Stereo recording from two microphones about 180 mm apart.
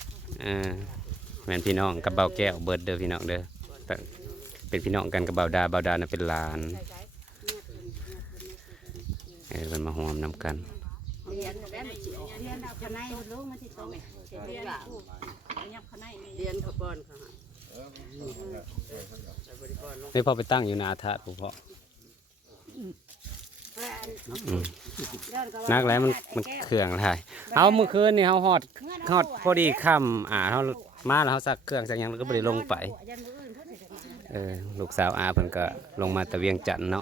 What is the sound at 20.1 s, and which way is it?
Speech, 25° left (ahead or behind).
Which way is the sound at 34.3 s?
15° right (ahead or behind).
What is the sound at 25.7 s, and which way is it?
Speech, 15° left (ahead or behind).